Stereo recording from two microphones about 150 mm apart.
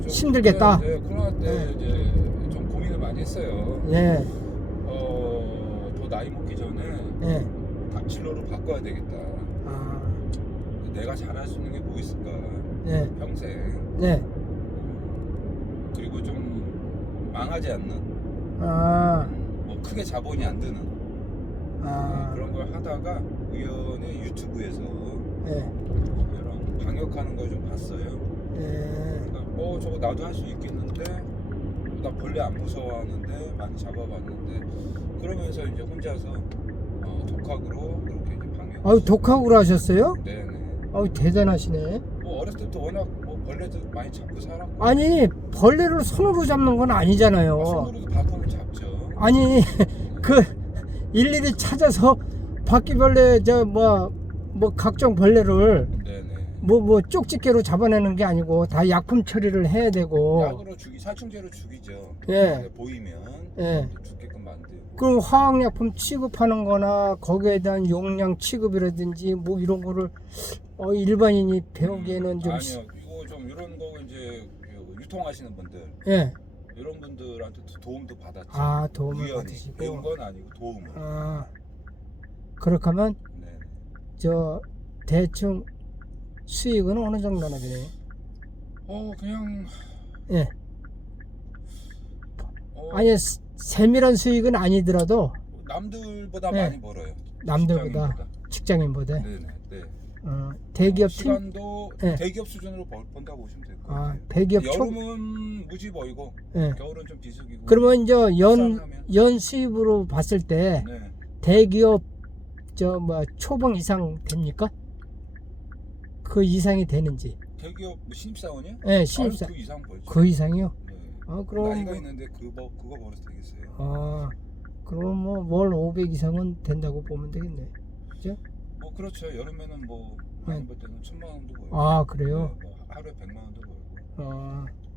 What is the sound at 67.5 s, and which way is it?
Speech, 15° right (ahead or behind).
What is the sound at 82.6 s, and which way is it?
Speech, 15° right (ahead or behind).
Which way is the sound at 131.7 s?
15° right (ahead or behind).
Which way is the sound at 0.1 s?
15° right (ahead or behind).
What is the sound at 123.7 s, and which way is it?
Speech, 15° right (ahead or behind).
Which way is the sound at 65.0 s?
15° right (ahead or behind).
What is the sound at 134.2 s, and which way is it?
Speech, 15° right (ahead or behind).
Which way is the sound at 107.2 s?
15° right (ahead or behind).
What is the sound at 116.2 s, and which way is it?
Speech, 15° right (ahead or behind).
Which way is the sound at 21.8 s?
15° right (ahead or behind).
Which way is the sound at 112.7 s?
20° right (ahead or behind).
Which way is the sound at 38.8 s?
20° right (ahead or behind).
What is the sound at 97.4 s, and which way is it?
Speech, 20° right (ahead or behind).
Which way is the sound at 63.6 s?
15° right (ahead or behind).